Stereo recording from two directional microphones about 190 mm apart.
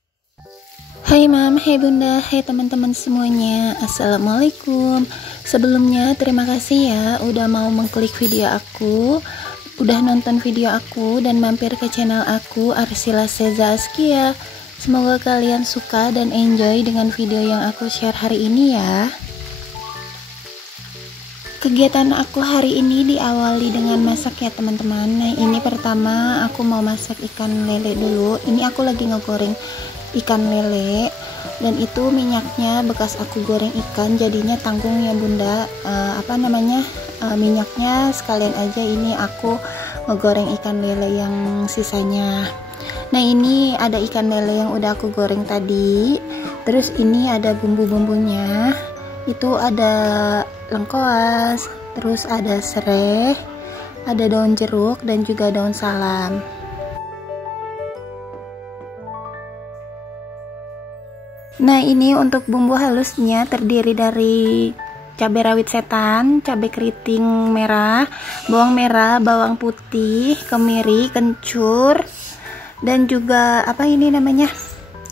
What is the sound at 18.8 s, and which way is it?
Music, 25° left (ahead or behind).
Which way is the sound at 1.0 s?
40° left (ahead or behind).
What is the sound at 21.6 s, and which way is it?
Speech, 30° left (ahead or behind).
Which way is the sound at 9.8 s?
25° left (ahead or behind).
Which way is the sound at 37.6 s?
20° left (ahead or behind).